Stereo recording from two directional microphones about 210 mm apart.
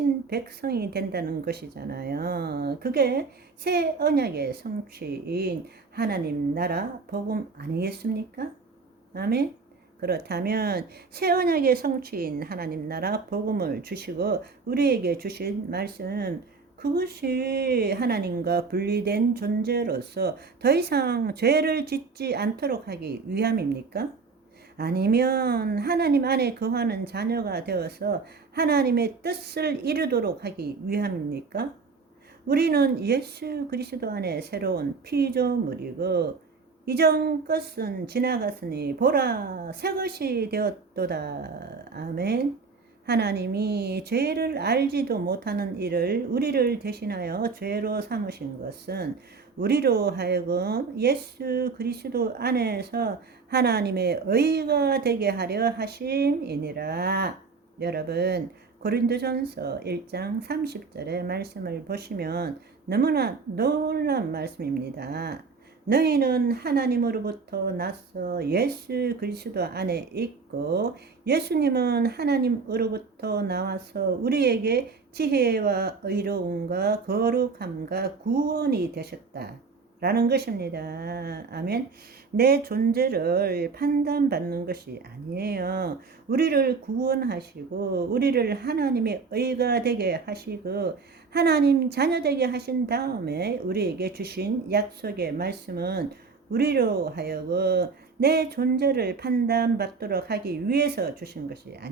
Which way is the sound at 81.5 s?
50° right (ahead or behind).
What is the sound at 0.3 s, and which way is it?
A woman's voice, 50° right (ahead or behind).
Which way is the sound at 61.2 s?
50° right (ahead or behind).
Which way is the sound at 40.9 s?
50° right (ahead or behind).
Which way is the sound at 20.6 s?
50° right (ahead or behind).